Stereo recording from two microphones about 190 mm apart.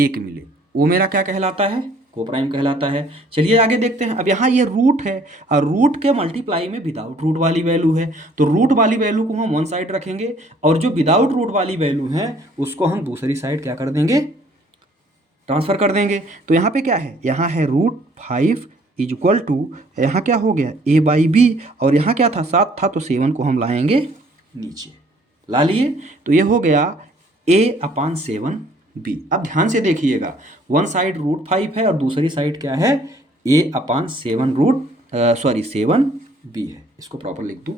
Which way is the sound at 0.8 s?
50° right (ahead or behind).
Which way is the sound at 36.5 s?
20° right (ahead or behind).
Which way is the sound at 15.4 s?
30° right (ahead or behind).